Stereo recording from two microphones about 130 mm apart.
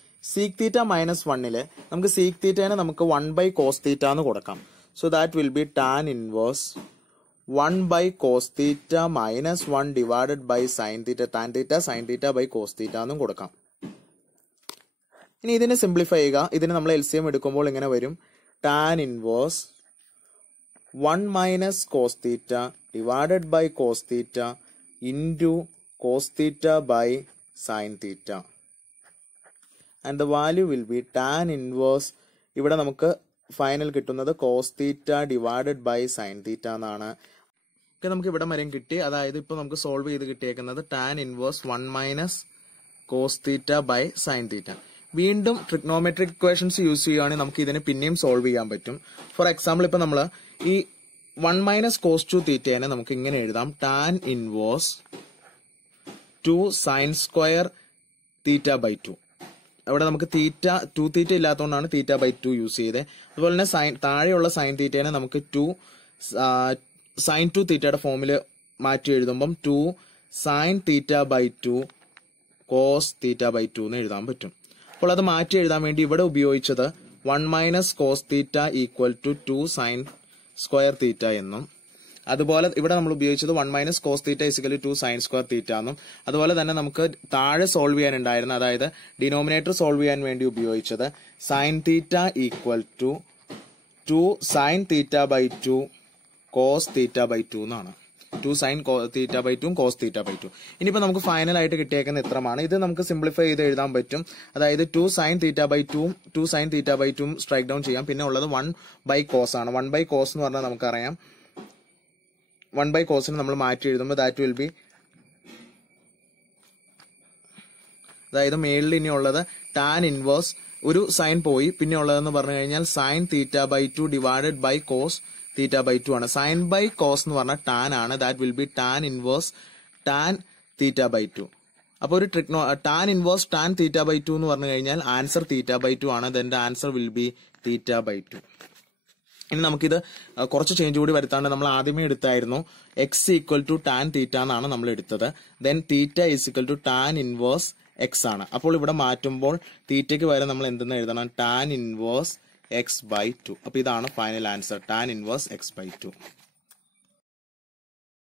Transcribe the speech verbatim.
Sec theta minus വണ്ണില് നമുക്ക് seek തീറ്റേനെ നമുക്ക് one by cos theta എന്ന് കൊടുക്കാം. So that will be tan inverse one by cos theta minus one divided by sine theta, tan theta sine theta by cos theta എന്നും കൊടുക്കാം. ഇനി ഇതിനെ simplify ചെയ്യുക. ഇതിന് നമ്മൾ എൽ സി എം എടുക്കുമ്പോൾ ഇങ്ങനെ വരും, tan inverse one minus cos theta divided by cos theta into cos theta by sine theta. And the value will be tan inverse, ഇവിടെ നമുക്ക് ഫൈനൽ കിട്ടുന്നത് cos theta divided by sine theta എന്നാണ്. നമുക്ക് ഇവിടെ വരെയും കിട്ടി. അതായത് ഇപ്പൊ നമുക്ക് സോൾവ് ചെയ്ത് കിട്ടിയേക്കുന്നത് tan inverse one minus cos theta by sine theta. വീണ്ടും ട്രിഗ്നോമെട്രിക് ഇക്വേഷൻസ് യൂസ് ചെയ്യുകയാണെങ്കിൽ നമുക്ക് ഇതിനെ പിന്നെയും സോൾവ് ചെയ്യാൻ പറ്റും. ഫോർ എക്സാമ്പിൾ ഇപ്പൊ നമ്മൾ ഈ വൺ മൈനസ് കോസ് ടു തീറ്റേനെ നമുക്ക് ഇങ്ങനെ എഴുതാം, tan inverse to sine square theta by two. അവിടെ നമുക്ക് തീറ്റ ടു തീറ്റ ഇല്ലാത്തതുകൊണ്ടാണ് തീറ്റ ബൈ ടു യൂസ് ചെയ്തത്. അതുപോലെ തന്നെ സൈൻ താഴെയുള്ള സൈൻ തീറ്റേനെ നമുക്ക് ടു സൈൻ ടു തീറ്റയുടെ ഫോമിൽ മാറ്റി എഴുതുമ്പം to sine theta by two cos theta by two എന്ന് എഴുതാൻ പറ്റും. അപ്പോൾ അത് മാറ്റി എഴുതാൻ വേണ്ടി ഇവിടെ ഉപയോഗിച്ചത് one minus cos theta equal to to sine square theta എന്നും, അതുപോലെ ഇവിടെ നമ്മൾ ഉപയോഗിച്ചത് one minus cos theta is equal to sine square theta എന്നും. അതുപോലെ തന്നെ നമുക്ക് താഴെ സോൾവ് ചെയ്യാനുണ്ടായിരുന്ന, അതായത് ഡിനോമിനേറ്റർ സോൾവ് ചെയ്യാൻ വേണ്ടി ഉപയോഗിച്ചത് sine theta equal to to sine theta by two cos theta by two എന്നാണ്. To sine theta by two cos theta by two. ഇനിയിപ്പോ നമുക്ക് ഫൈനൽ ആയിട്ട് കിട്ടിയേക്കുന്ന ഇത്രമാണ്. ഇത് നമുക്ക് സിംപ്ലിഫൈ ചെയ്ത് എഴുതാൻ പറ്റും. അതായത് to sine theta by ടൂം to sine theta by ടൂം strike down ചെയ്യാം. പിന്നെ ഉള്ളത് വൺ ബൈ കോസ് ആണ്. വൺ ബൈ കോസ് എന്ന് പറഞ്ഞാൽ നമുക്കറിയാം, വൺ ബൈ കോസിന് നമ്മൾ മാറ്റി എഴുതുമ്പോൾ ദാറ്റ് വിൽ ബി, അതായത് മേളിൽ ഇനി ഉള്ളത് ടാൻ ഇൻവേഴ്സ്, ഒരു സൈൻ പോയി, പിന്നെ ഉള്ളതെന്ന് പറഞ്ഞു കഴിഞ്ഞാൽ sine theta by two divided by cos theta by two ആണ്. സൈൻ ബൈ കോസ് എന്ന് പറഞ്ഞാൽ ടാൻ ആണ്. That will be tan inverse tan theta by two. അപ്പൊ ഒരു ട്രിഗ്നോ tan inverse tan theta by two എന്ന് പറഞ്ഞു കഴിഞ്ഞാൽ ആൻസർ തീറ്റ ബൈ ടു ആണ്. Then answer will be theta by two. ഇനി നമുക്കിത് കുറച്ച് ചേഞ്ച് കൂടി വരുത്താണ്ട് നമ്മൾ ആദ്യമേ എടുത്തായിരുന്നു X equal to tan theta എന്നാണ് നമ്മൾ എടുത്തത്. Then theta is equal to tan inverse X ആണ്. അപ്പോൾ ഇവിടെ മാറ്റുമ്പോൾ തീറ്റയ്ക്ക് പകരം നമ്മൾ എന്തെന്ന് എഴുതണം, tan inverse X by two. അപ്പൊ ഇതാണ് final answer, tan inverse X by two.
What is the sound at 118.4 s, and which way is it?
A man's voice, 35° left (ahead or behind).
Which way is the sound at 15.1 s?
5° right (ahead or behind).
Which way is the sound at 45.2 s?
35° left (ahead or behind).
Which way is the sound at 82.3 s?
35° left (ahead or behind).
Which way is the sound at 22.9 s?
5° right (ahead or behind).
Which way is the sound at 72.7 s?
55° left (ahead or behind).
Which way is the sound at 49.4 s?
40° left (ahead or behind).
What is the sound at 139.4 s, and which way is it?
Speech, 30° left (ahead or behind).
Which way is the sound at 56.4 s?
50° left (ahead or behind).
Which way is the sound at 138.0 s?
30° left (ahead or behind).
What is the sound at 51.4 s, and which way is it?
Speech, 40° left (ahead or behind).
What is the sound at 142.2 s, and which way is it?
Speech, 50° left (ahead or behind).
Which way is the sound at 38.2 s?
35° left (ahead or behind).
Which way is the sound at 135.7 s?
40° left (ahead or behind).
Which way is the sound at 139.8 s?
40° left (ahead or behind).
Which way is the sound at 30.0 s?
5° right (ahead or behind).